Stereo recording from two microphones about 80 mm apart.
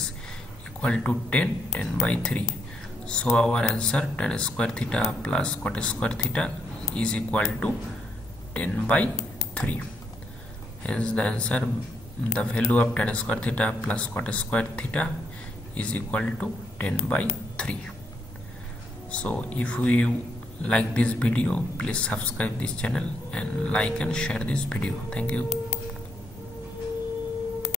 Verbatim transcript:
equal to ten, ten by three. So our answer tan square theta plus cot square theta is equal to ten by three. Hence the answer, the value of tan square theta plus cot square theta is equal to ten by three. So if you like this video, please subscribe this channel and like and share this video. Thank you.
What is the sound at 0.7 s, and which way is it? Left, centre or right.
Speech, centre.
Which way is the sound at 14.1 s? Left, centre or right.
Centre.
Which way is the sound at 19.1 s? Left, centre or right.
Centre.